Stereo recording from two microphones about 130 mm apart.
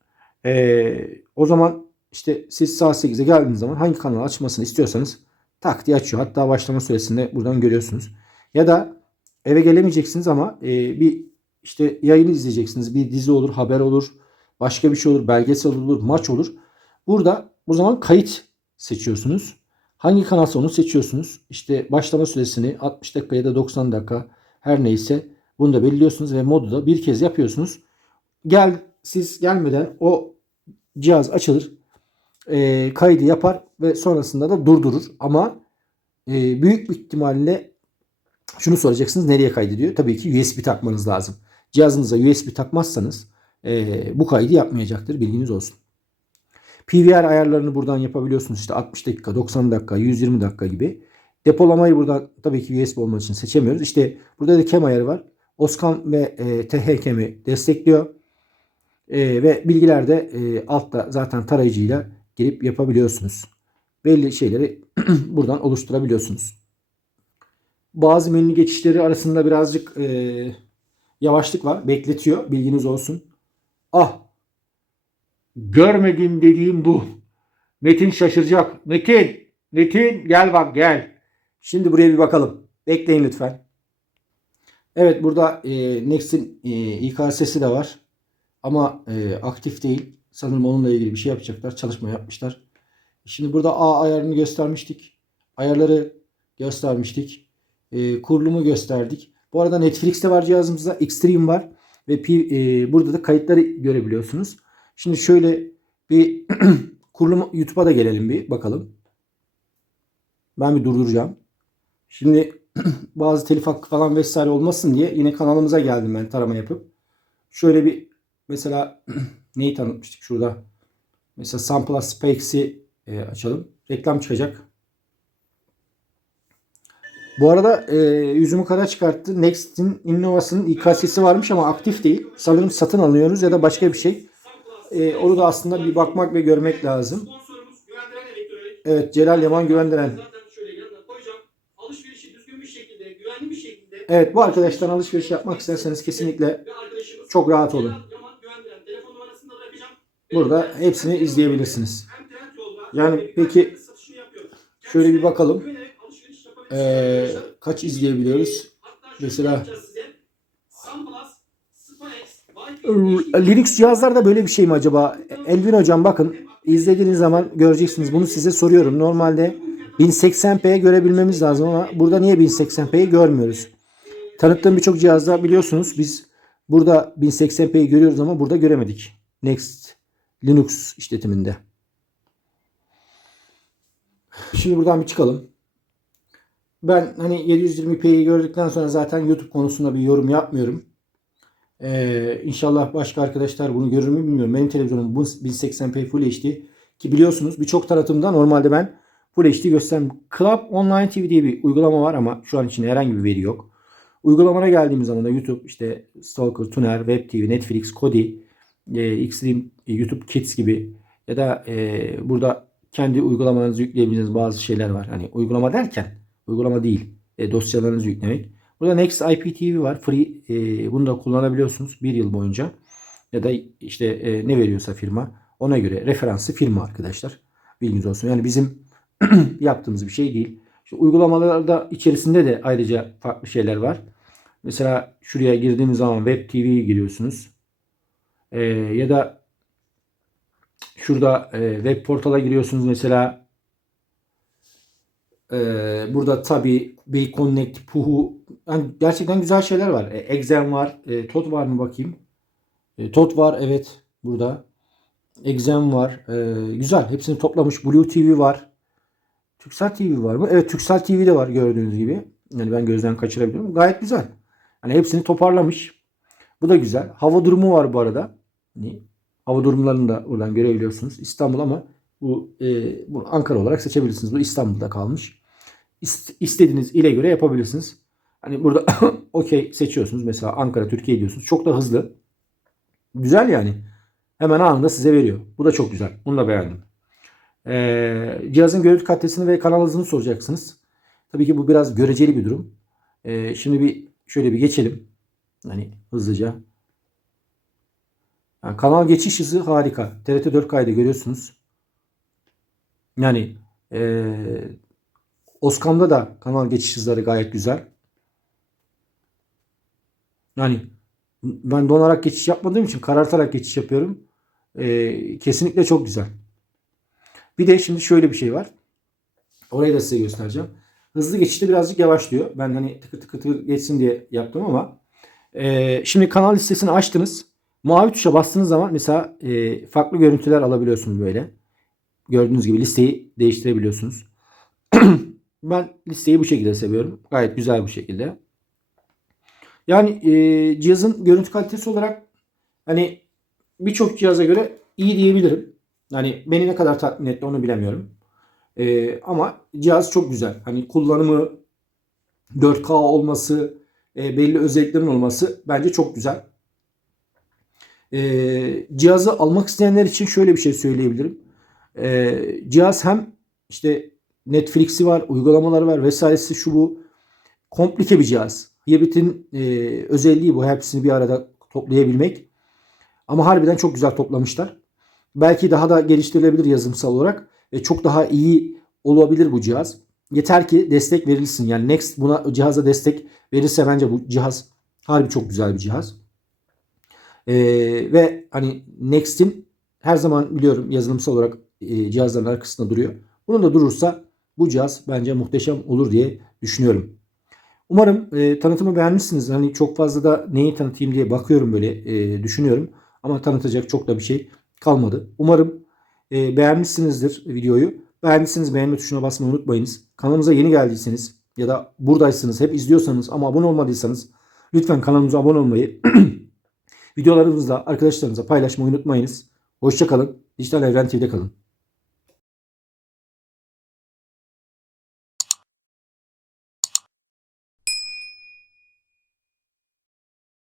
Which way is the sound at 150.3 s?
25° left (ahead or behind).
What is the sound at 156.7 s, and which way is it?
Speech, 35° left (ahead or behind).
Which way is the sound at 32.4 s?
25° left (ahead or behind).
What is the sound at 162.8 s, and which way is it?
Speech, 15° left (ahead or behind).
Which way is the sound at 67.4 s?
25° left (ahead or behind).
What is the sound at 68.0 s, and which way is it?
Speech, 25° left (ahead or behind).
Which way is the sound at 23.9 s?
40° left (ahead or behind).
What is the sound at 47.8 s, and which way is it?
Speech, 25° left (ahead or behind).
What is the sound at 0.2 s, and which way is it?
Speech, 15° left (ahead or behind).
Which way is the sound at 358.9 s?
25° left (ahead or behind).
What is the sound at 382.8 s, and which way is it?
Speech, 30° left (ahead or behind).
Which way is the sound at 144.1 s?
25° left (ahead or behind).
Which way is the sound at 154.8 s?
35° left (ahead or behind).